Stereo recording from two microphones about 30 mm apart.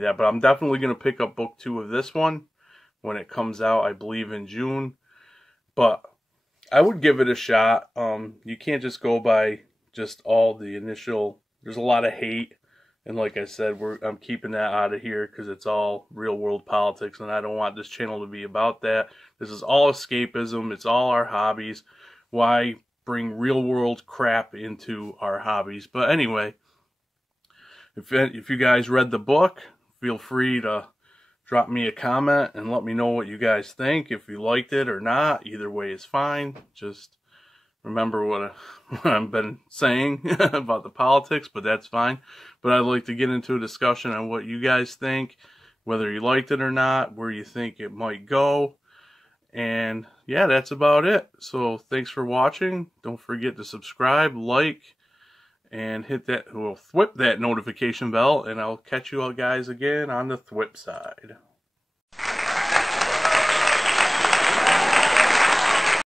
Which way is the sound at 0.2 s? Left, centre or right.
Left.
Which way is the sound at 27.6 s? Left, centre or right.
Centre.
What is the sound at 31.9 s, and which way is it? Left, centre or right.
Speech, centre.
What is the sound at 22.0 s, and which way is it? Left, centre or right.
Speech, centre.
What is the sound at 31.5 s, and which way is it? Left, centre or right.
Speech, left.